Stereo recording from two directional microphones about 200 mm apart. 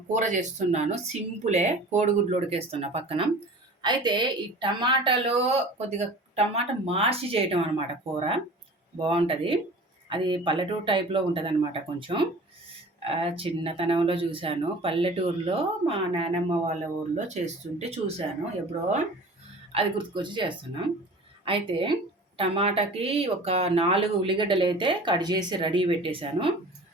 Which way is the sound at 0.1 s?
40° right (ahead or behind).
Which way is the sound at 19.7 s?
25° right (ahead or behind).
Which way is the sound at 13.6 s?
25° right (ahead or behind).